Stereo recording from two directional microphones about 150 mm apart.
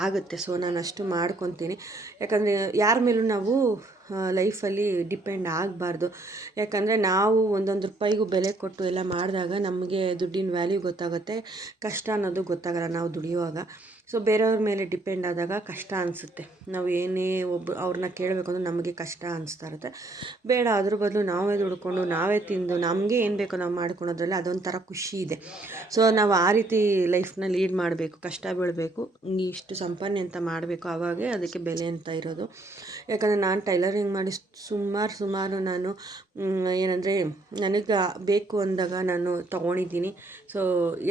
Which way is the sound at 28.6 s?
20° left (ahead or behind).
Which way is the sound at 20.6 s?
20° right (ahead or behind).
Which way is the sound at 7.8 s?
30° right (ahead or behind).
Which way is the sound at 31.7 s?
30° right (ahead or behind).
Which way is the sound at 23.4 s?
Centre (ahead or behind).